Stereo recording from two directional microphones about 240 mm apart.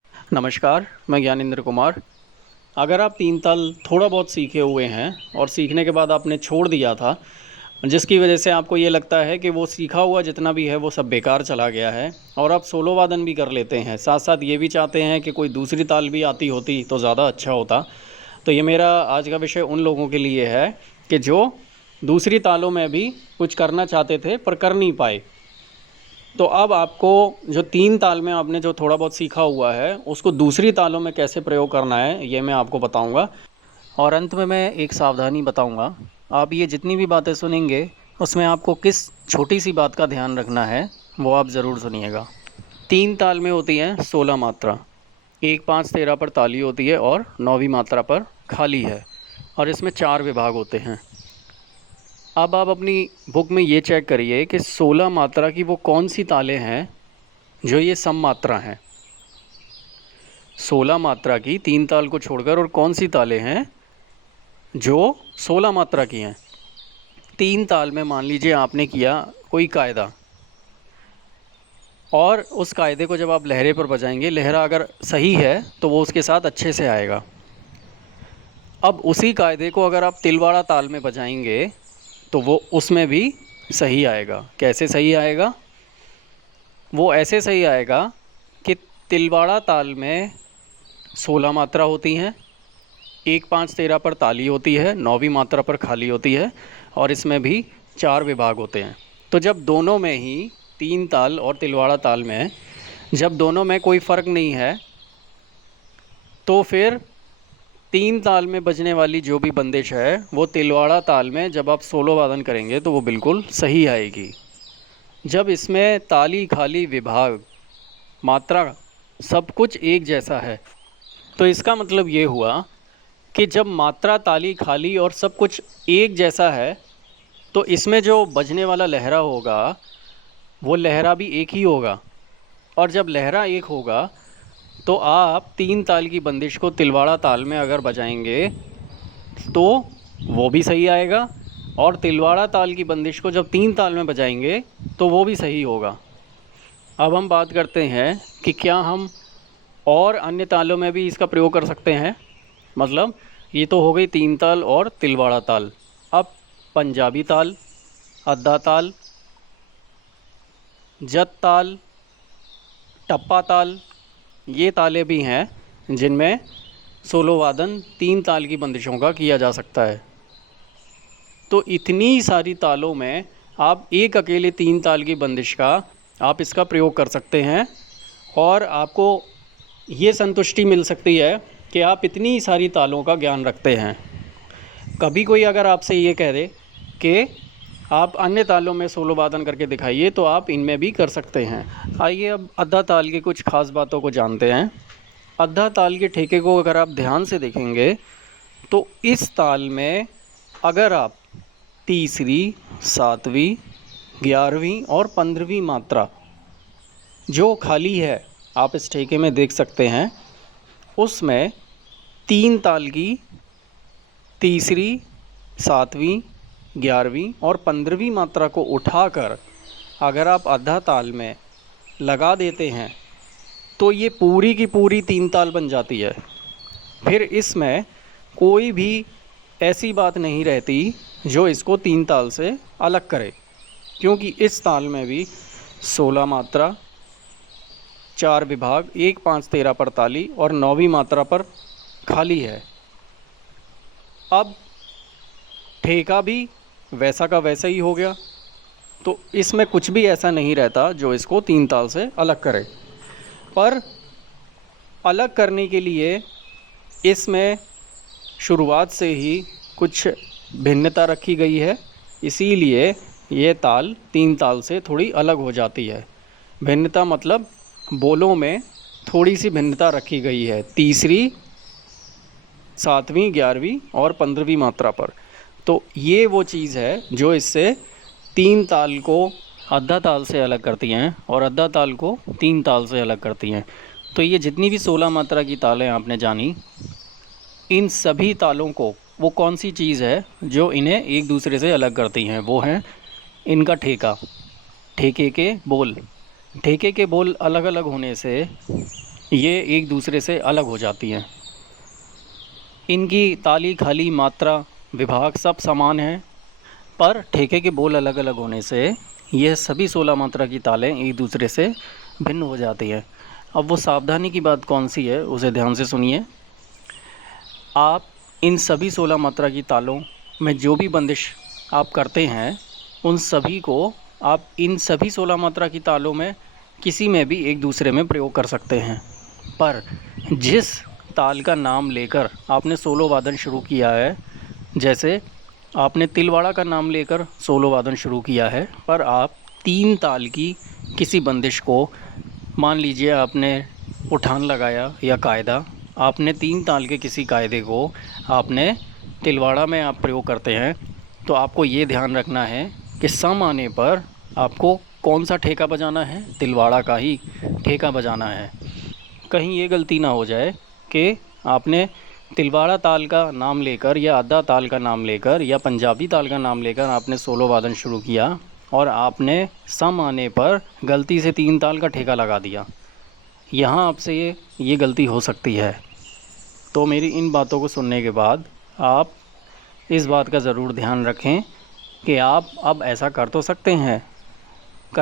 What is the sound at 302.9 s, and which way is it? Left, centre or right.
A man's voice, right.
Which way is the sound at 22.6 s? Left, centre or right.
Right.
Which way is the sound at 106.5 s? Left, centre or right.
Right.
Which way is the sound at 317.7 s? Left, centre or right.
Right.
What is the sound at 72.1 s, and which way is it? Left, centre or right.
Speech, right.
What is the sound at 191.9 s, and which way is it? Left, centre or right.
A man's voice, right.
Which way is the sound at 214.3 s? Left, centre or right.
Right.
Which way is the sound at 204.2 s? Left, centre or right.
Right.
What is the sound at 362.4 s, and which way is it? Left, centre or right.
Speech, right.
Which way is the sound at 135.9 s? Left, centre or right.
Right.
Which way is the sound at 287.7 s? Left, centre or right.
Right.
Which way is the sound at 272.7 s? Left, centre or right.
Right.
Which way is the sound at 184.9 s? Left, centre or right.
Right.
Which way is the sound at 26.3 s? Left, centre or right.
Right.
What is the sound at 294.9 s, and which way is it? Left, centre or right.
A man's voice, right.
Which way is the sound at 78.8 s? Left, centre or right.
Right.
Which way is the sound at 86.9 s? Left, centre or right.
Right.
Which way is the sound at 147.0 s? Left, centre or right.
Right.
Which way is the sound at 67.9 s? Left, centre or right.
Right.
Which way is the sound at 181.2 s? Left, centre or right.
Right.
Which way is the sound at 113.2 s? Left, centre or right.
Right.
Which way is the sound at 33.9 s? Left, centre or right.
Right.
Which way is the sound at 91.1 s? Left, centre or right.
Right.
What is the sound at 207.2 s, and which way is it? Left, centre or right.
Speech, right.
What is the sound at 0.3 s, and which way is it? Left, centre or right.
A man's voice, right.